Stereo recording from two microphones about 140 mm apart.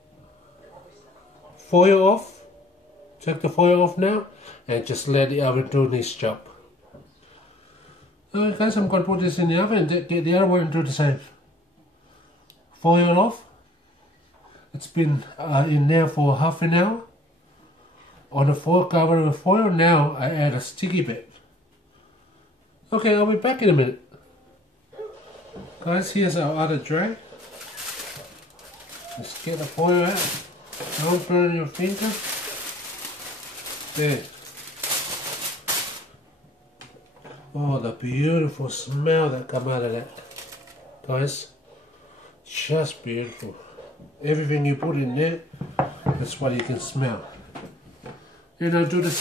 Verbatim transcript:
foil off. Take the foil off now and just let the oven do this job. Alright guys, I'm going to put this in the oven and get the other one and do the same. Foil off. It's been uh, in there for half an hour. On the foil, cover with foil. Now I add a sticky bit. Okay, I'll be back in a minute. Guys, here's our other tray. Let's get the foil out. Don't burn your finger. There. Oh, the beautiful smell that come out of that. Guys, just beautiful. Everything you put in there, that's what you can smell. And I'll do the same.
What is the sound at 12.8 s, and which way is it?
Speech, 35° left (ahead or behind).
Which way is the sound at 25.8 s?
45° left (ahead or behind).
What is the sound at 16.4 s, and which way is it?
Speech, 35° left (ahead or behind).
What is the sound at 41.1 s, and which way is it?
Speech, 55° left (ahead or behind).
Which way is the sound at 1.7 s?
50° left (ahead or behind).